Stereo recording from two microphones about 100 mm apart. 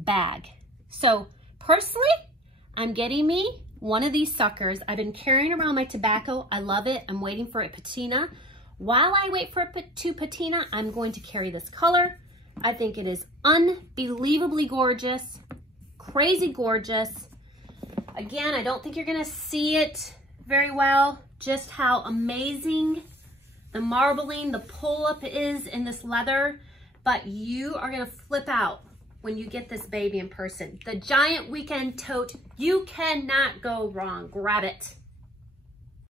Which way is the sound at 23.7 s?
5° right (ahead or behind).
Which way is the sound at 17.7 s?
45° right (ahead or behind).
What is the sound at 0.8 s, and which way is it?
A woman's voice, 65° right (ahead or behind).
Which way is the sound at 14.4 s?
55° right (ahead or behind).